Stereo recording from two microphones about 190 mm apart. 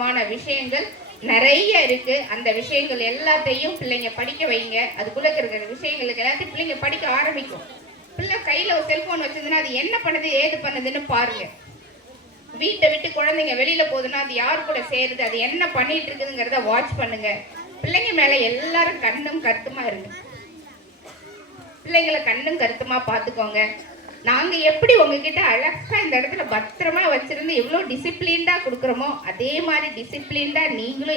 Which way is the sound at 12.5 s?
35° left (ahead or behind).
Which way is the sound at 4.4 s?
35° left (ahead or behind).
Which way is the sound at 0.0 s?
35° left (ahead or behind).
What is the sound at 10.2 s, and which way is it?
A woman's voice, 30° left (ahead or behind).